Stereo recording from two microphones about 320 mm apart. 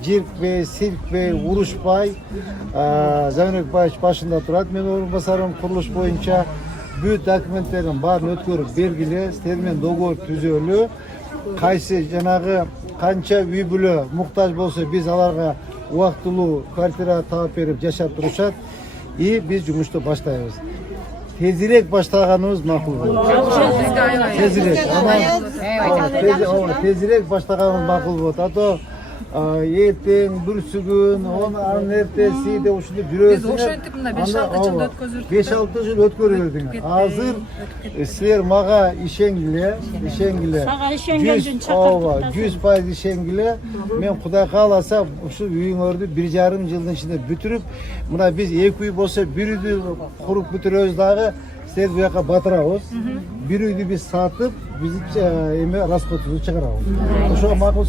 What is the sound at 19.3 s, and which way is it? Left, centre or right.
Speech, centre.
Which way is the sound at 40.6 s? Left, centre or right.
Centre.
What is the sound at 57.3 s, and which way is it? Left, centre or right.
A man's voice, centre.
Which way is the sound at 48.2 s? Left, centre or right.
Centre.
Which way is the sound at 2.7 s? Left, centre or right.
Centre.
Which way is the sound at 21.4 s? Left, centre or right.
Centre.